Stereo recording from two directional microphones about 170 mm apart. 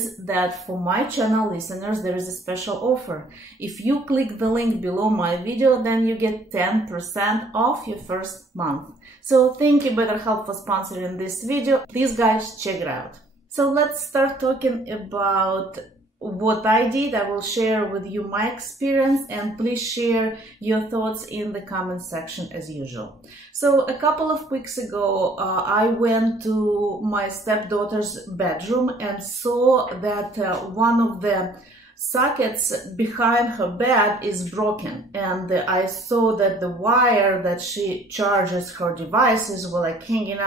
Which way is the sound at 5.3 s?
20° right (ahead or behind).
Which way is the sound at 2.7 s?
Centre (ahead or behind).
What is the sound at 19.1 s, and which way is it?
A woman's voice, 20° right (ahead or behind).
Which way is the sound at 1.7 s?
20° right (ahead or behind).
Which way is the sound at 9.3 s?
20° right (ahead or behind).